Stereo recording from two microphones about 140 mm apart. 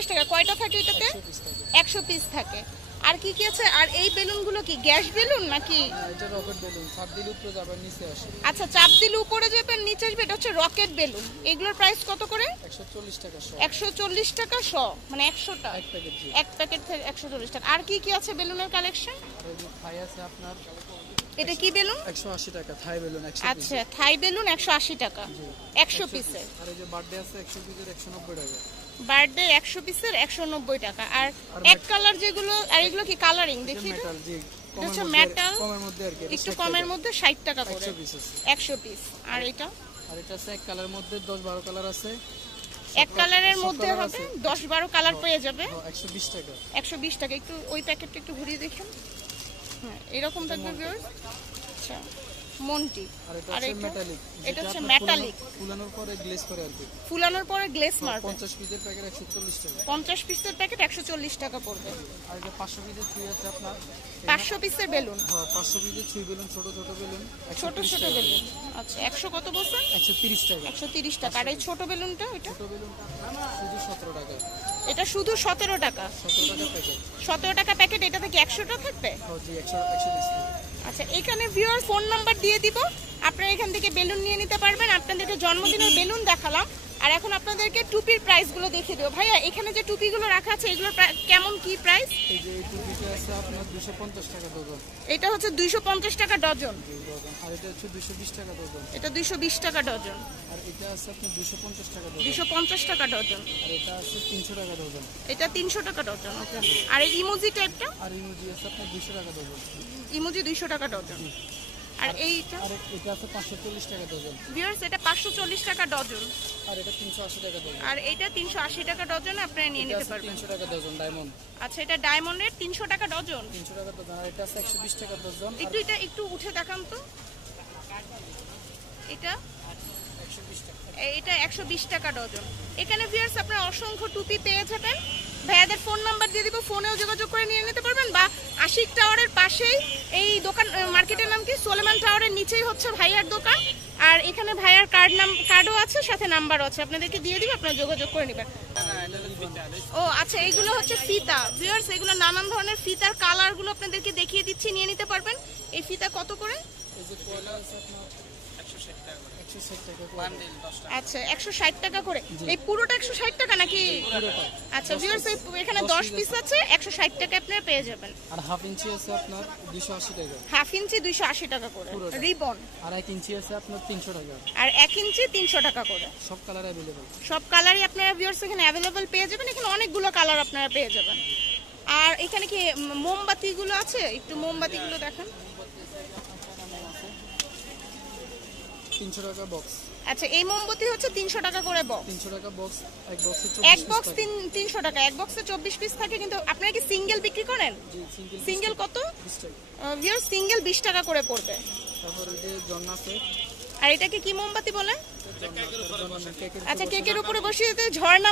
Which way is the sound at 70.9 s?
20° left (ahead or behind).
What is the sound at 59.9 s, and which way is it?
Speech, 5° left (ahead or behind).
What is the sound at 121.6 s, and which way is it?
Speech, 5° left (ahead or behind).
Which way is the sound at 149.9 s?
5° left (ahead or behind).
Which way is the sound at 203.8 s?
5° left (ahead or behind).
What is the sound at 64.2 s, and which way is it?
Speech, 5° left (ahead or behind).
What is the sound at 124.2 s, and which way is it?
Speech, 55° right (ahead or behind).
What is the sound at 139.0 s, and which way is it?
Speech, 5° left (ahead or behind).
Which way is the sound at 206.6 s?
10° left (ahead or behind).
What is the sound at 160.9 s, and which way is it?
Speech, centre (ahead or behind).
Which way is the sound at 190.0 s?
5° left (ahead or behind).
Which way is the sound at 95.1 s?
Centre (ahead or behind).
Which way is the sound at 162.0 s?
5° left (ahead or behind).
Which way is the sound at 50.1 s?
5° left (ahead or behind).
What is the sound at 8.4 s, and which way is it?
Speech, 5° left (ahead or behind).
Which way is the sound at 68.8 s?
10° left (ahead or behind).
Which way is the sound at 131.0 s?
5° left (ahead or behind).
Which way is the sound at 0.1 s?
5° left (ahead or behind).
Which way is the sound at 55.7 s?
25° right (ahead or behind).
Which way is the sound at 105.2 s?
5° left (ahead or behind).